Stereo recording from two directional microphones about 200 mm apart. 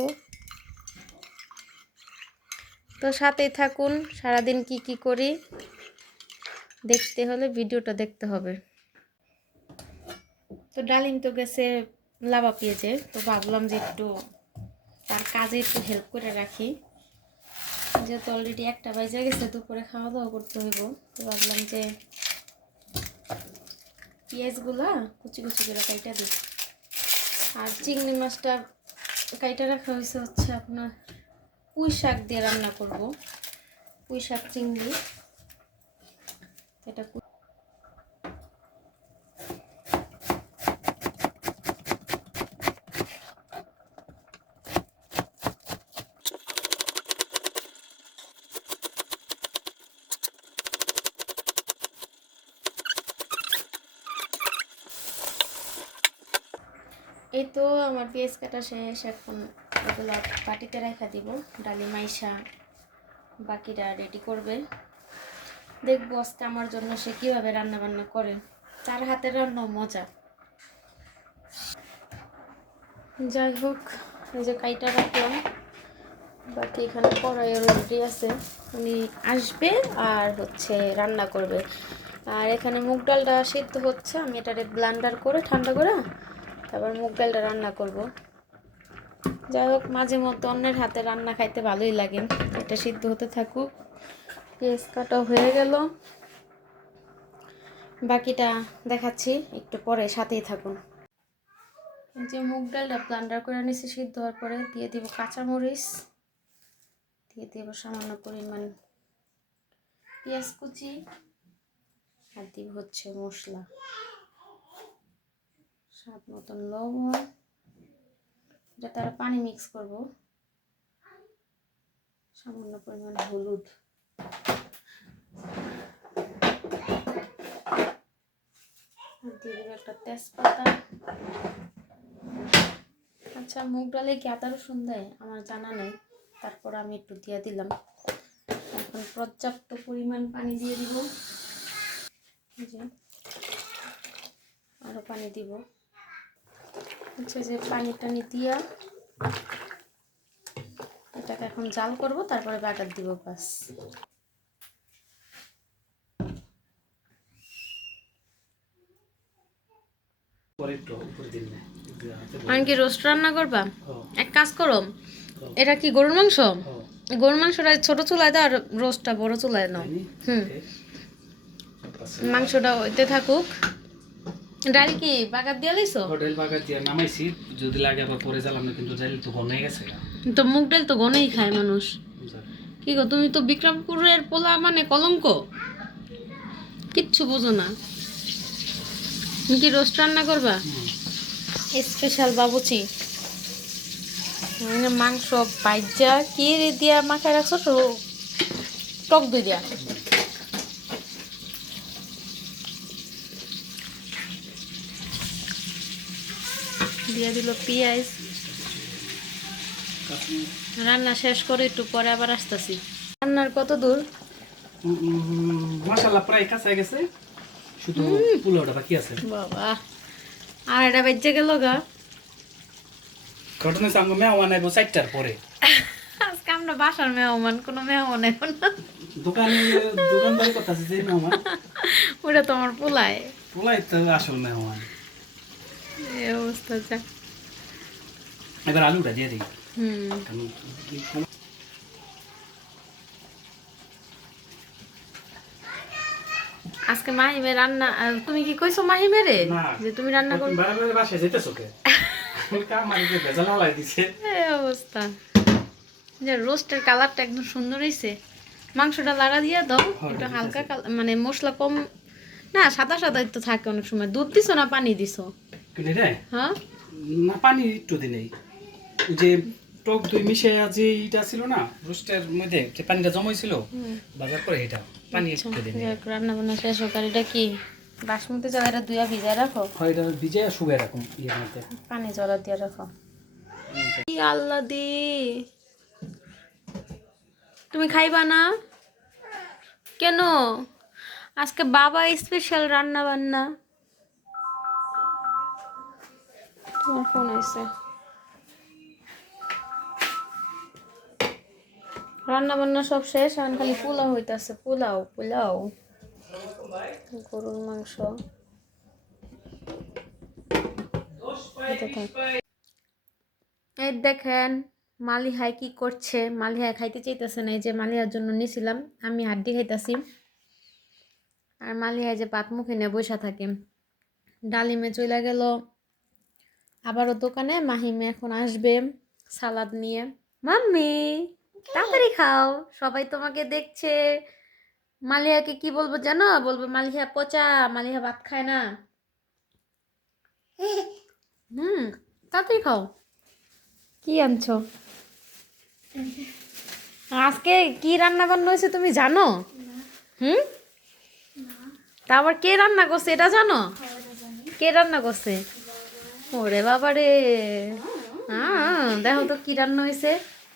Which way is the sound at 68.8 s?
55° right (ahead or behind).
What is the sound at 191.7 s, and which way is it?
Speech, 20° right (ahead or behind).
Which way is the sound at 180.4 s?
30° right (ahead or behind).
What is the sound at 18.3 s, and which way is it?
Speech, 55° right (ahead or behind).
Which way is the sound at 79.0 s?
35° left (ahead or behind).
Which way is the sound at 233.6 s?
55° right (ahead or behind).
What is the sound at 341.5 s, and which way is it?
Speech, 15° left (ahead or behind).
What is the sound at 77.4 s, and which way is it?
Speech, 20° left (ahead or behind).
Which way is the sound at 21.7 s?
55° right (ahead or behind).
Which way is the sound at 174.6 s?
10° right (ahead or behind).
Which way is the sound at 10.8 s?
45° right (ahead or behind).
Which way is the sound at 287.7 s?
10° left (ahead or behind).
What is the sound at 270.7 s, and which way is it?
Speech, 40° right (ahead or behind).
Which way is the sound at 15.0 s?
50° right (ahead or behind).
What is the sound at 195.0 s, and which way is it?
Speech, 5° left (ahead or behind).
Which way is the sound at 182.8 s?
35° right (ahead or behind).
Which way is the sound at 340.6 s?
5° right (ahead or behind).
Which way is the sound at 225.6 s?
Centre (ahead or behind).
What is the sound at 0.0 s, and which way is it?
Cutlery, 5° right (ahead or behind).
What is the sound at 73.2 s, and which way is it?
Speech, 25° left (ahead or behind).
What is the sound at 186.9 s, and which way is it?
Speech, 35° right (ahead or behind).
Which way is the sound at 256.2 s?
15° right (ahead or behind).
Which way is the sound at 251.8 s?
5° right (ahead or behind).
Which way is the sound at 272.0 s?
45° right (ahead or behind).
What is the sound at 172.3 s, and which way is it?
A woman's voice, 5° right (ahead or behind).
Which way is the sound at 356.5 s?
5° left (ahead or behind).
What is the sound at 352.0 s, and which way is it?
A woman's voice, 5° left (ahead or behind).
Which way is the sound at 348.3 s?
20° left (ahead or behind).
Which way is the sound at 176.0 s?
25° right (ahead or behind).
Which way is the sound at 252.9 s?
5° right (ahead or behind).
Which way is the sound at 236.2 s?
Centre (ahead or behind).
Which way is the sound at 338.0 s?
25° left (ahead or behind).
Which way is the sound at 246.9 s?
Centre (ahead or behind).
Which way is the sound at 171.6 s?
15° right (ahead or behind).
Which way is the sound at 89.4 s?
25° left (ahead or behind).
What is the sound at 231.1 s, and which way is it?
Speech, 5° right (ahead or behind).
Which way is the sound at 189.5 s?
20° right (ahead or behind).